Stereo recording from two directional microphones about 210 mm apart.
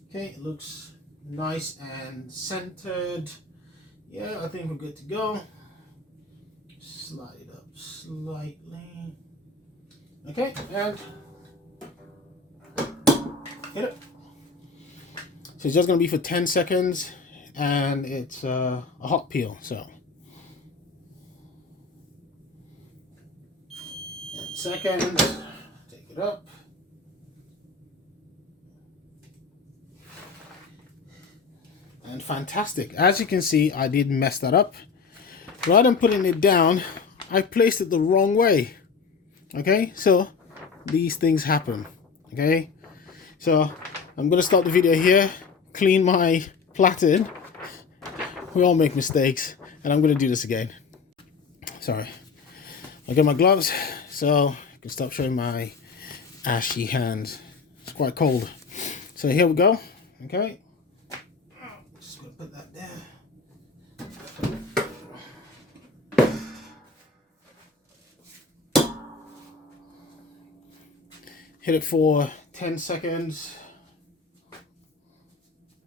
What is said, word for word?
Okay, it looks nice and centered. Yeah, I think we're good to go. Slide it up slightly. Okay, and hit it. So it's just gonna be for ten seconds, and it's uh, a hot peel. So ten seconds. Take it up. And fantastic. As you can see, I did mess that up. Rather than putting it down, I placed it the wrong way. Okay, so these things happen. Okay, so I'm gonna stop the video here, clean my platen. We all make mistakes, and I'm gonna do this again. Sorry, I'll get my gloves so I can stop showing my ashy hands. It's quite cold. So here we go. Okay, just gonna put that there. Hit it for ten seconds.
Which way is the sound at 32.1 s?
35° left (ahead or behind).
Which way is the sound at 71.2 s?
45° left (ahead or behind).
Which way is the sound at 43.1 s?
40° left (ahead or behind).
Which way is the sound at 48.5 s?
40° left (ahead or behind).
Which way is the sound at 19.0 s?
40° left (ahead or behind).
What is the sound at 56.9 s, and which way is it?
Speech, 45° left (ahead or behind).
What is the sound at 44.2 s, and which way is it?
Speech, 40° left (ahead or behind).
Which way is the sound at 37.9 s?
40° left (ahead or behind).